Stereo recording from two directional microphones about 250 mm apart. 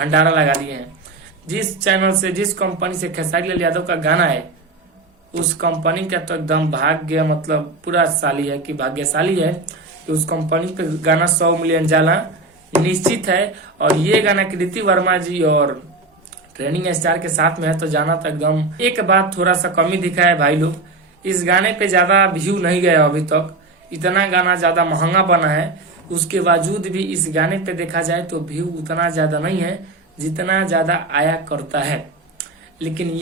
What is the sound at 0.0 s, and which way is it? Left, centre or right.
Speech, right.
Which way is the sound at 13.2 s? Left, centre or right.
Right.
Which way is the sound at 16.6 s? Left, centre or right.
Right.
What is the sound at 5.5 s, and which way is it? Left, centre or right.
Speech, right.